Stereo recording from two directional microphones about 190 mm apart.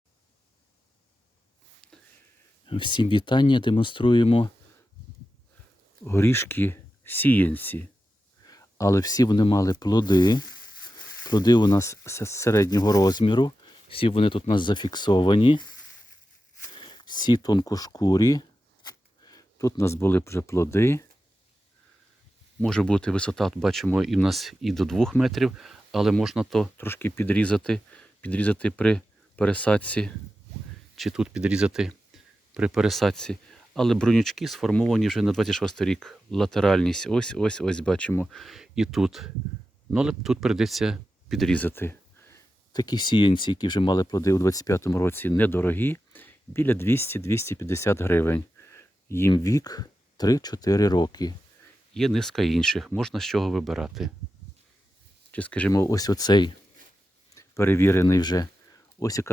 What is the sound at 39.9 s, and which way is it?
Speech, 5° right (ahead or behind).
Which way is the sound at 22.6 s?
5° left (ahead or behind).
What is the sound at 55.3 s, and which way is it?
Speech, 5° left (ahead or behind).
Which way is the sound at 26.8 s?
10° left (ahead or behind).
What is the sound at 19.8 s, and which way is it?
Speech, 15° left (ahead or behind).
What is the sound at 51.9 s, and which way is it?
Speech, centre (ahead or behind).